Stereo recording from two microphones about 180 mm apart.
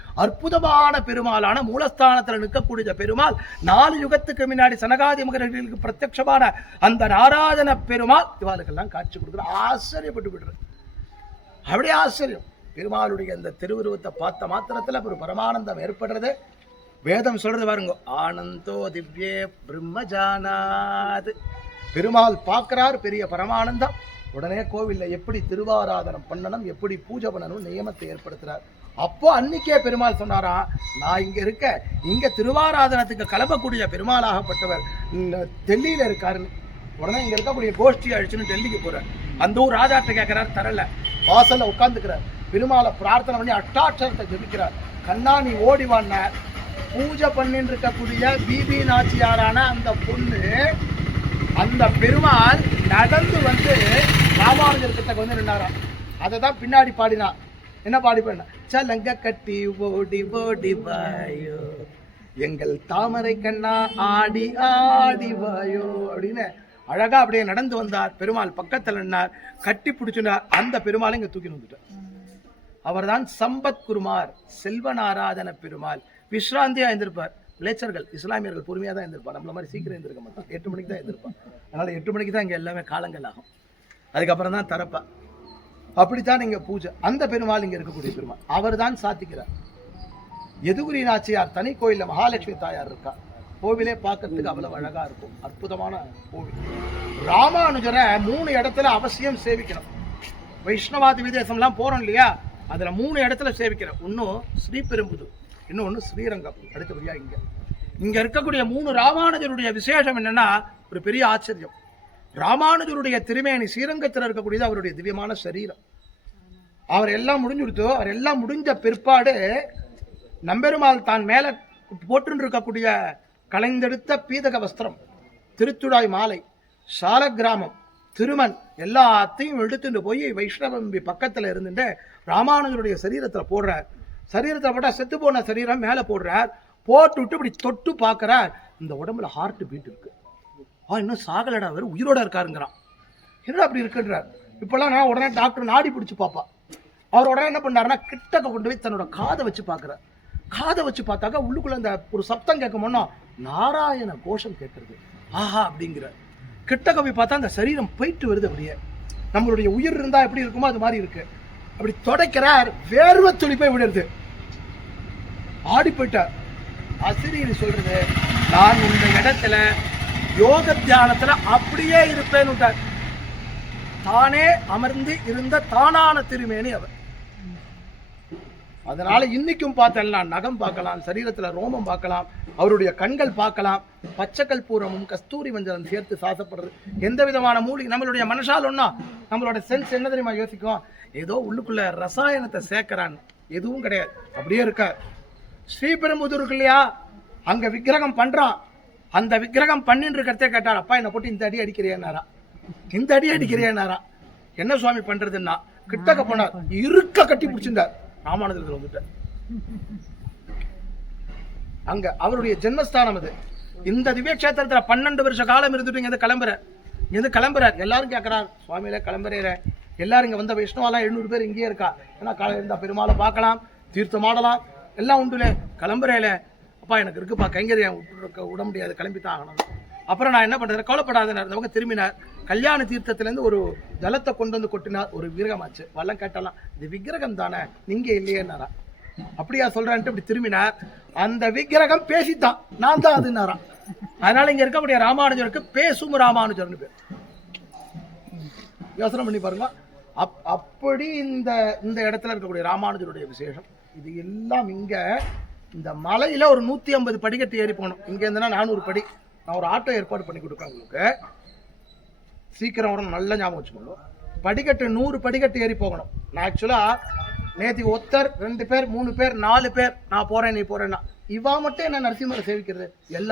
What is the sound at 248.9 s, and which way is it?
A man's voice, 5° right (ahead or behind).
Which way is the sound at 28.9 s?
30° right (ahead or behind).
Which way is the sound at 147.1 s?
5° right (ahead or behind).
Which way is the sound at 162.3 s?
5° right (ahead or behind).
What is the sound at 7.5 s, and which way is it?
A man's voice, 10° left (ahead or behind).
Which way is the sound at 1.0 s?
5° right (ahead or behind).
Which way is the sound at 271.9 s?
15° right (ahead or behind).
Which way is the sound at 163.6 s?
5° left (ahead or behind).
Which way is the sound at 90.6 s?
5° right (ahead or behind).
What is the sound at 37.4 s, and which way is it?
A man's voice, 15° right (ahead or behind).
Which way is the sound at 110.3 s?
5° right (ahead or behind).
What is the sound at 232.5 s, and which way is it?
A man's voice, 5° right (ahead or behind).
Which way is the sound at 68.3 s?
5° right (ahead or behind).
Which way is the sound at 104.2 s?
5° right (ahead or behind).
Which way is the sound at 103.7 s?
5° left (ahead or behind).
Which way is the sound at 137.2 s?
5° left (ahead or behind).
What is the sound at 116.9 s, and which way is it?
A man's voice, 5° right (ahead or behind).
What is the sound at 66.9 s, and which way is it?
A man's voice, 5° right (ahead or behind).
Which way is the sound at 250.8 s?
Centre (ahead or behind).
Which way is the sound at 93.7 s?
Centre (ahead or behind).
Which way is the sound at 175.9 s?
5° right (ahead or behind).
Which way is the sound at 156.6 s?
5° right (ahead or behind).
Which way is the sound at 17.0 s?
Centre (ahead or behind).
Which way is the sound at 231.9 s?
5° left (ahead or behind).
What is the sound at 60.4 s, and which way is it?
A woman's voice, 5° left (ahead or behind).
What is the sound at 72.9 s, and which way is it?
A man's voice, 5° right (ahead or behind).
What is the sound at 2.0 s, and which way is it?
A man's voice, 5° right (ahead or behind).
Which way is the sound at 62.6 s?
10° right (ahead or behind).